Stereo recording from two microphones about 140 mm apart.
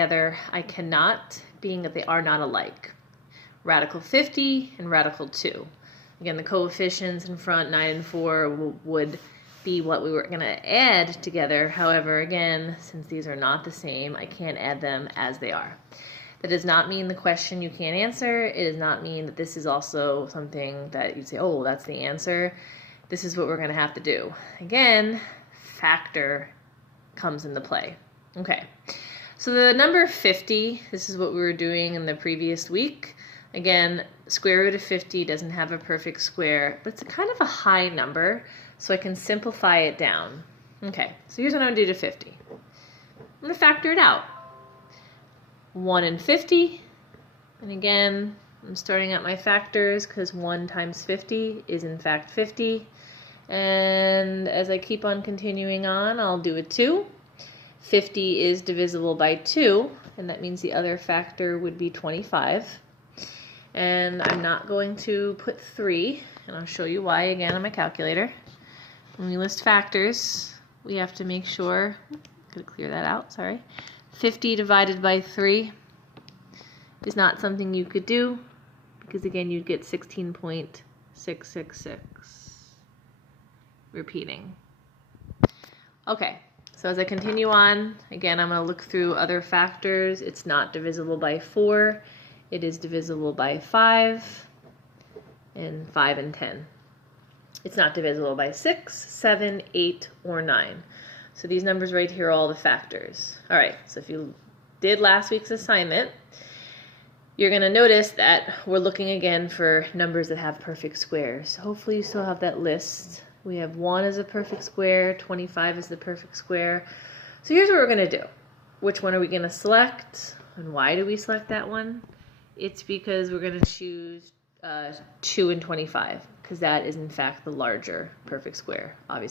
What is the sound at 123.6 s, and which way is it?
A woman's voice, 20° left (ahead or behind).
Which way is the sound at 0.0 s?
25° left (ahead or behind).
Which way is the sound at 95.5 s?
20° left (ahead or behind).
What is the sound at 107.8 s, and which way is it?
A woman's voice, 15° left (ahead or behind).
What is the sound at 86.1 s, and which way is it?
Speech, 25° left (ahead or behind).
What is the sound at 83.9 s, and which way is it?
Speech, 20° left (ahead or behind).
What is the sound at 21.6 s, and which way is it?
Speech, 20° left (ahead or behind).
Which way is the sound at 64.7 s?
20° left (ahead or behind).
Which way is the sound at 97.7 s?
20° left (ahead or behind).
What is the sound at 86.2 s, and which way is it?
Speech, 20° left (ahead or behind).